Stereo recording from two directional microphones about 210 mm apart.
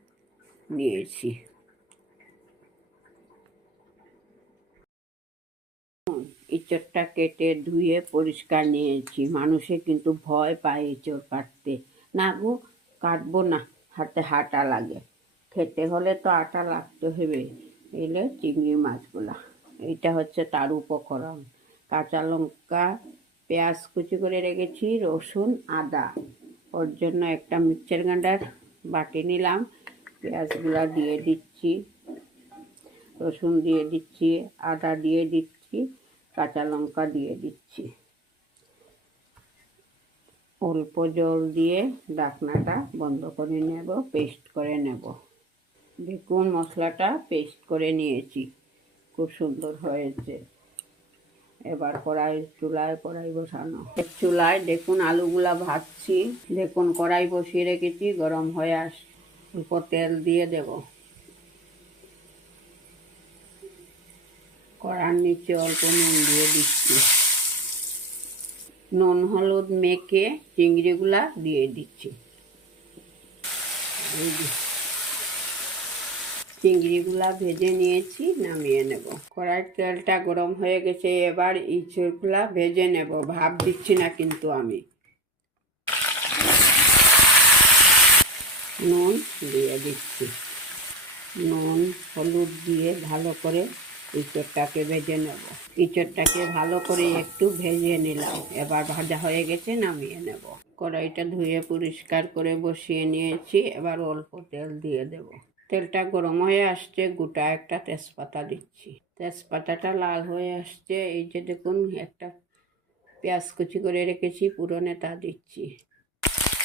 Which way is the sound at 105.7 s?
40° right (ahead or behind).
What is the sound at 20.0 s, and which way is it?
Speech, 30° right (ahead or behind).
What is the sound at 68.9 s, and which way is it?
Speech, 40° right (ahead or behind).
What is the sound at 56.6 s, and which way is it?
Speech, 5° right (ahead or behind).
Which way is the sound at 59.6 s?
45° right (ahead or behind).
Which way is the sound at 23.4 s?
40° right (ahead or behind).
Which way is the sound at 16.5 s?
50° right (ahead or behind).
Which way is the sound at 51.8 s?
40° right (ahead or behind).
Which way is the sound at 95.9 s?
45° right (ahead or behind).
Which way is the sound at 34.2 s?
25° right (ahead or behind).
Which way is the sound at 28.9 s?
45° right (ahead or behind).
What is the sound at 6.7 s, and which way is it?
Speech, 35° right (ahead or behind).